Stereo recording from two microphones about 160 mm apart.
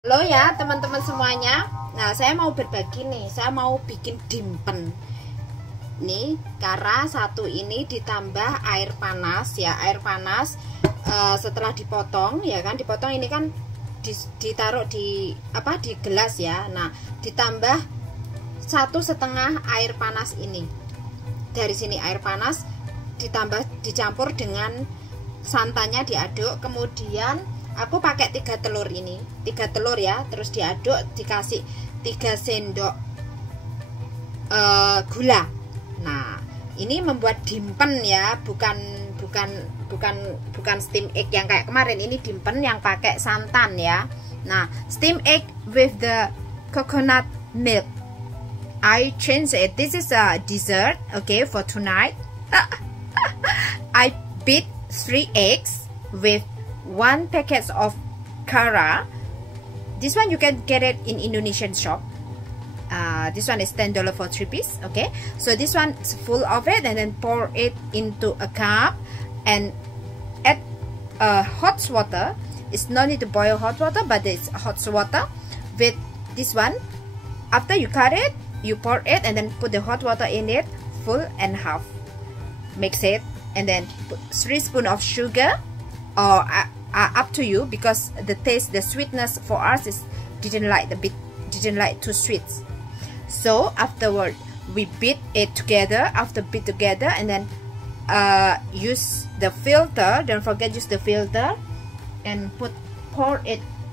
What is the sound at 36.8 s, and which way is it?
Speech, 5° left (ahead or behind).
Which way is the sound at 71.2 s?
10° left (ahead or behind).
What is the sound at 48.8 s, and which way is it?
A woman's voice, 15° left (ahead or behind).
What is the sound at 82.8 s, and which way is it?
A woman's voice, 10° left (ahead or behind).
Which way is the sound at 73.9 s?
10° left (ahead or behind).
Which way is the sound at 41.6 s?
15° left (ahead or behind).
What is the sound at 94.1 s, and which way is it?
Speech, centre (ahead or behind).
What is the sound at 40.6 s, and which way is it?
A woman's voice, 15° left (ahead or behind).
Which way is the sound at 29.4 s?
5° left (ahead or behind).